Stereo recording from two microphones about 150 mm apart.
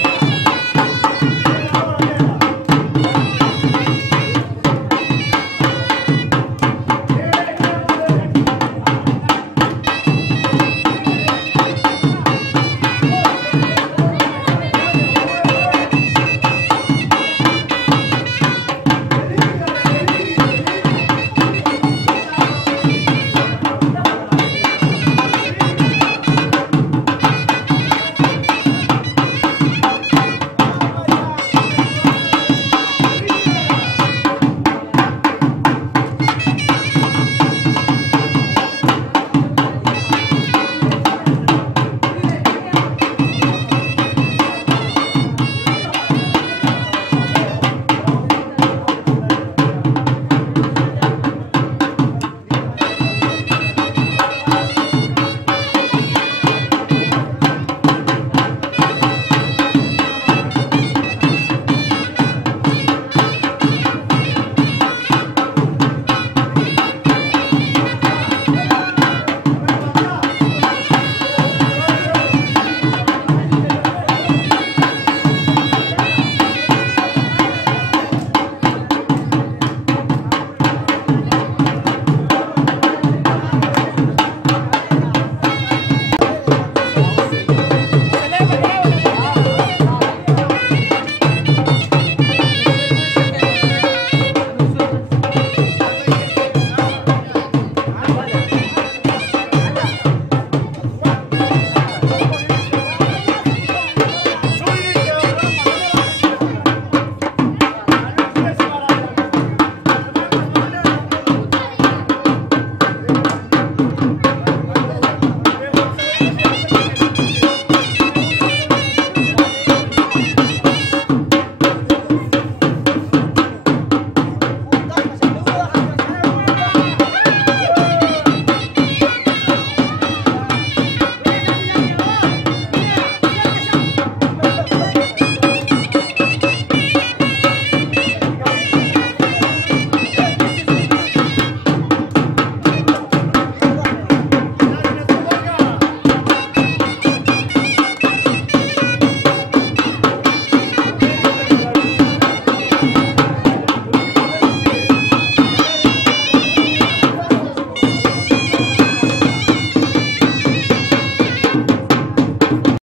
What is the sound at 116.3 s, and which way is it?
Music, 40° left (ahead or behind).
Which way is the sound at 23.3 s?
40° left (ahead or behind).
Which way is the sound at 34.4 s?
25° left (ahead or behind).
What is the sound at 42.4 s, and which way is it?
Music, 45° left (ahead or behind).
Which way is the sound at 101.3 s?
35° left (ahead or behind).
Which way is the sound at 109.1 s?
25° left (ahead or behind).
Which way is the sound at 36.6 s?
45° left (ahead or behind).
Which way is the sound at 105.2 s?
50° left (ahead or behind).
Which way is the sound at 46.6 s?
45° left (ahead or behind).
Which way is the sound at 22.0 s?
45° left (ahead or behind).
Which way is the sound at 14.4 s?
40° left (ahead or behind).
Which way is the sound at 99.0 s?
45° left (ahead or behind).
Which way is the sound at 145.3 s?
35° left (ahead or behind).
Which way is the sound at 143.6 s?
20° left (ahead or behind).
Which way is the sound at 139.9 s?
35° left (ahead or behind).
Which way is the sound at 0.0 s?
35° left (ahead or behind).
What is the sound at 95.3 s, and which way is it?
Music, 40° left (ahead or behind).